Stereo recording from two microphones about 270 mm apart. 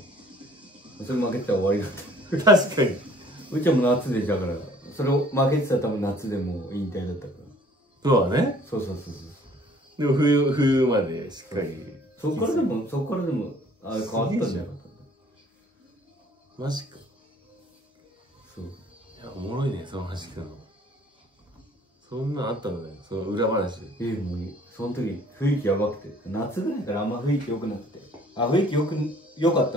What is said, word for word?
それ負けてたら終わりだった。確かに。うちはもう夏でしたから、それを負けてたら多分夏でもう引退だったから。そうだね。そうそうそうそう。でも冬、冬までしっかり。そこからでも、そこからでも、あれ変わったんじゃなかった。マジか。そう。いや、おもろいね、その話聞くの。そんなんあったのね、その裏話。ええ、もう、その時、雰囲気やばくて。夏ぐらいからあんま雰囲気良くなくて。あ、雰囲気良く、良かった。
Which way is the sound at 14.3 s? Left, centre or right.
Centre.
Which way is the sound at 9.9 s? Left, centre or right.
Centre.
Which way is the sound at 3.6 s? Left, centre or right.
Centre.